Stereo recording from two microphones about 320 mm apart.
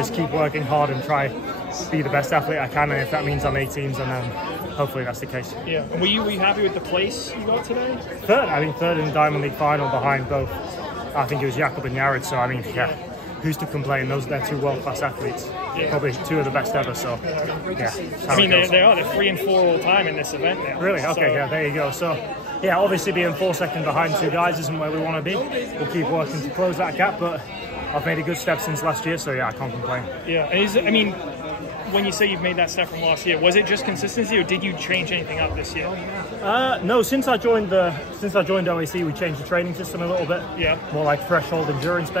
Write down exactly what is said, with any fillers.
Just keep working hard and try be the best athlete I can, and if that means I make teams, and then hopefully that's the case. Yeah. And were you, were you happy with the place you got today? Third. I mean, third in the Diamond League final behind both. I think it was Jakob and Yared. So I mean, yeah, who's to complain? Those they're two world-class athletes. Yeah. Probably two of the best ever. So yeah. I mean, they, they are. They're three and four all time in this event now. Really? Okay. So. Yeah. There you go. So. Yeah, obviously being four seconds behind two guys isn't where we want to be. We'll keep working to close that gap, but I've made a good step since last year, so yeah, I can't complain. Yeah, and is it, I mean, when you say you've made that step from last year, was it just consistency, or did you change anything up this year? Uh, no, since I joined the since I joined O A C, we changed the training system a little bit. Yeah, more like threshold endurance based.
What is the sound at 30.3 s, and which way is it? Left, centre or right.
Speech, left.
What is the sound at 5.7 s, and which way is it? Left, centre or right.
Speech, left.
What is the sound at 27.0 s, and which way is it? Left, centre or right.
A man's voice, centre.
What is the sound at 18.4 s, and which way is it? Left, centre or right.
Speech, left.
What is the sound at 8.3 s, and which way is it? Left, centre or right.
Speech, centre.